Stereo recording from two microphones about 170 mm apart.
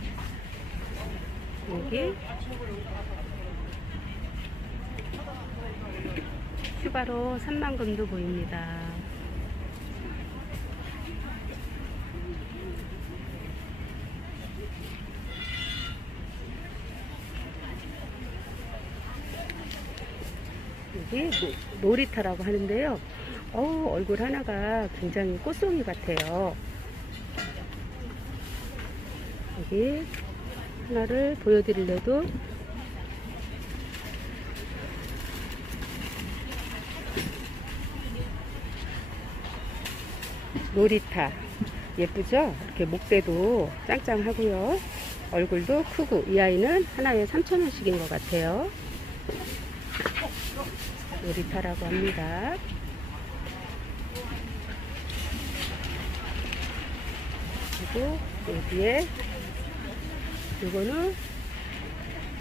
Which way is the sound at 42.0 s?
10° right (ahead or behind).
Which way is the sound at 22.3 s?
Centre (ahead or behind).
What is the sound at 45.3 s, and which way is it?
Speech, 10° right (ahead or behind).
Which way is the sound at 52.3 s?
5° right (ahead or behind).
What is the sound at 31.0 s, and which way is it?
Speech, 20° right (ahead or behind).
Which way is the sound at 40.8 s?
15° right (ahead or behind).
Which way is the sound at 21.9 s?
10° right (ahead or behind).